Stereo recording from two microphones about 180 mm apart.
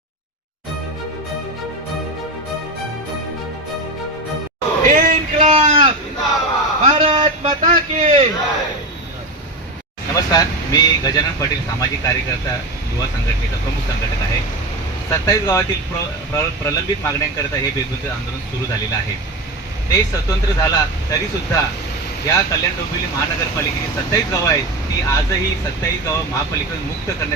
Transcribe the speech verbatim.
भारत माता की नमस्कार. मी गजानन पाटील, सामाजिक कार्यकर्ता, युवा संघटनेचा प्रमुख संघटक आहे. सत्तावीस गावातील प्र, प्र, प्रलंबित मागण्यांकरता हे बेमुदत आंदोलन सुरू झालेलं आहे. देश स्वतंत्र झाला तरी सुद्धा या कल्याण डोंबिवली महानगरपालिकेची सत्तावीस गावं आहेत ती आजही सत्तावीस गावं महापालिकेतून मुक्त करण्यात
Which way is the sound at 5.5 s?
30° right (ahead or behind).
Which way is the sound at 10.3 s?
20° left (ahead or behind).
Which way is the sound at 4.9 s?
45° right (ahead or behind).